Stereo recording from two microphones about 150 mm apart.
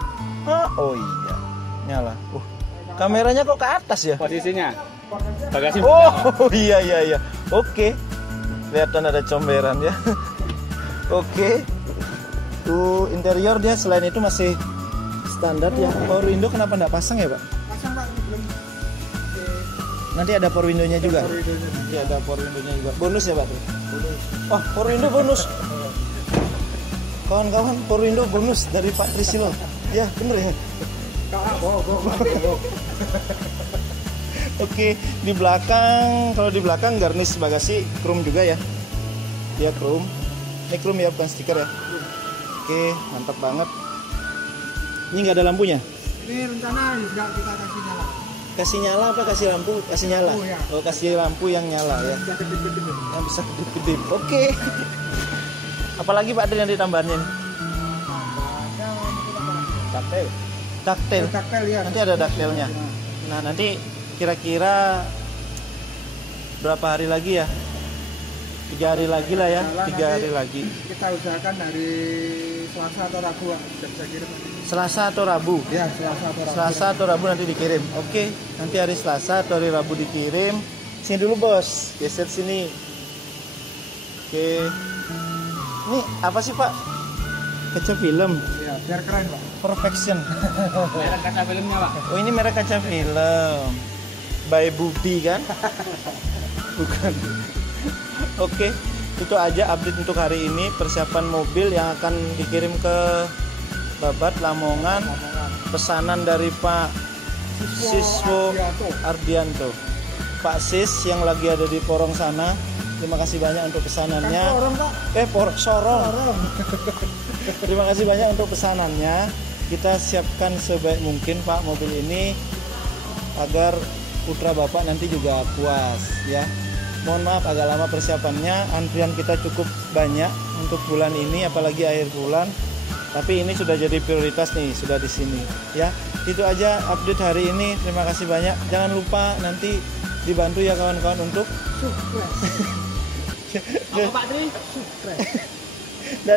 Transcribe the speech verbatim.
Oh, oh iya, nyala. Uh, kameranya kok ke atas ya? Posisinya. Bagasi. Oh iya iya iya. Oke. Kelihatan ada comberan ya. Oke. Tuh interior dia selain itu masih standar ya. Power window kenapa nggak pasang ya Pak? Pasang Pak, belum. Nanti ada power window-nya juga. Power window-nya. Nanti ada power window-nya juga. Bonus ya Pak tuh? Bonus. Oh power window bonus. Kawan-kawan power window bonus dari Pak Trisilo. Ya bener ya. Oke, di belakang, kalau di belakang garnish bagasi chrome juga ya. Dia chrome. Ini chrome ya, bukan stiker ya. Oke, mantap banget. Ini nggak ada lampunya? Ini rencana nggak kita kasih nyala. Kasih nyala apa kasih lampu? Kasih nyala. Oh, ya. Oh kasih lampu yang nyala ya. Bisa kedip-kedip. Yang bisa kedip-kedip. Oke. Apalagi Pak Adri yang ditambahin? Taktel. Taktel. Taktel ya. Nanti ada taktelnya. Nah nanti kira-kira berapa hari lagi ya? Tiga hari lagi lah ya. Tiga hari lagi. Kita usahakan dari Selasa atau Rabu bisa kirim. Selasa atau Rabu? Ya, Selasa atau Rabu. Selasa atau Rabu nanti dikirim. Oke, nanti hari Selasa atau hari Rabu dikirim. Sini dulu bos, geser sini. Oke. Ini apa sih Pak? Kaca film. Ya, biar keren Pak. Perfection. Merek kaca filmnya Pak. Oh ini merek kaca film. By Budi kan? Bukan. Oke, itu aja update untuk hari ini. Persiapan mobil yang akan dikirim ke Babat, Lamongan. Pesanan dari Pak Siswo Ardianto. Pak Sis yang lagi ada di Porong sana. Terima kasih banyak untuk pesanannya. Porong, Pak. Eh, Porong Sorong. Terima kasih banyak untuk pesanannya. Kita siapkan sebaik mungkin Pak mobil ini agar putra Bapak nanti juga puas ya. Mohon maaf agak lama persiapannya, antrian kita cukup banyak untuk bulan ini apalagi akhir bulan. Tapi ini sudah jadi prioritas nih, sudah di sini ya. Itu aja update hari ini. Terima kasih banyak. Jangan lupa nanti dibantu ya kawan-kawan untuk sukses. Apa Pak Tri? Sukses.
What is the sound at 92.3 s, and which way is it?
Speech, 40° right (ahead or behind).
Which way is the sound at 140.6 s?
65° right (ahead or behind).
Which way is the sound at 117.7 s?
65° right (ahead or behind).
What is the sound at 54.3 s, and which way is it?
Speech, 75° right (ahead or behind).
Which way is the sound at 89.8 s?
60° right (ahead or behind).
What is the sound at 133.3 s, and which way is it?
Speech, 55° right (ahead or behind).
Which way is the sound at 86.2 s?
20° right (ahead or behind).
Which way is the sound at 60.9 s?
30° right (ahead or behind).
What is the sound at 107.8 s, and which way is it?
Music, 40° right (ahead or behind).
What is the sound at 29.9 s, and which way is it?
Music, 55° right (ahead or behind).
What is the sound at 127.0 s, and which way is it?
Speech, 60° right (ahead or behind).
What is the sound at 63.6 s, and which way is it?
Speech, 35° right (ahead or behind).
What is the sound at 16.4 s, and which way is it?
Speech, 50° right (ahead or behind).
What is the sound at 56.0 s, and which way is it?
Speech, 35° right (ahead or behind).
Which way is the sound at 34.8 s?
55° right (ahead or behind).